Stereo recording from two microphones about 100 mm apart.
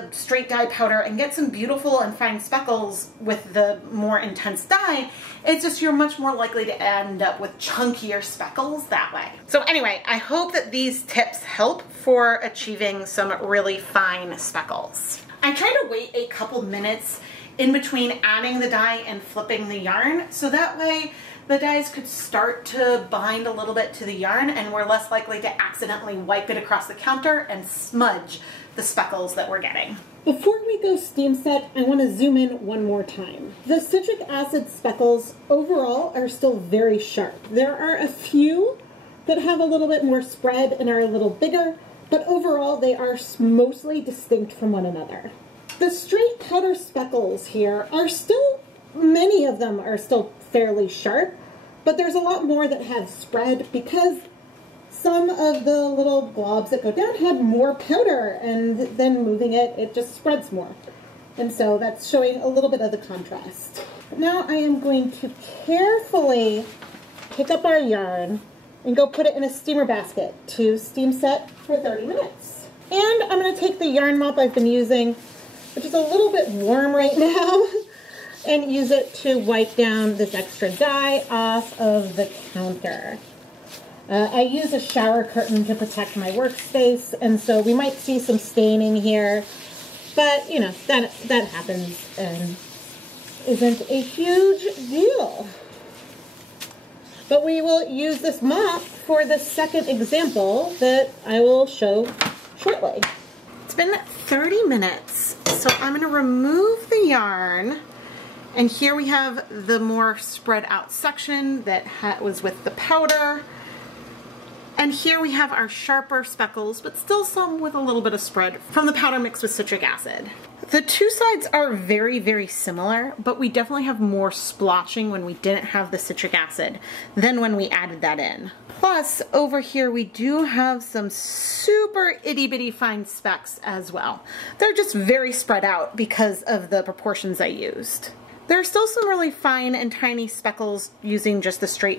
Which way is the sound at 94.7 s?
Centre (ahead or behind).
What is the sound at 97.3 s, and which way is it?
A woman's voice, 10° left (ahead or behind).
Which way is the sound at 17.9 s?
90° left.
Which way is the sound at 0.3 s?
40° left (ahead or behind).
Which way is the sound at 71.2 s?
5° left (ahead or behind).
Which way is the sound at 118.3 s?
45° left (ahead or behind).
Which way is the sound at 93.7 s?
5° left (ahead or behind).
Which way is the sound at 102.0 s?
15° right (ahead or behind).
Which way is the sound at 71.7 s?
20° left (ahead or behind).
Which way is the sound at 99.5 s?
5° left (ahead or behind).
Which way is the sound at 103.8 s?
40° left (ahead or behind).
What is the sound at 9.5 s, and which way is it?
A woman's voice, 10° left (ahead or behind).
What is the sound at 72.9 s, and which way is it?
Speech, 20° right (ahead or behind).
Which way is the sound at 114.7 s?
40° left (ahead or behind).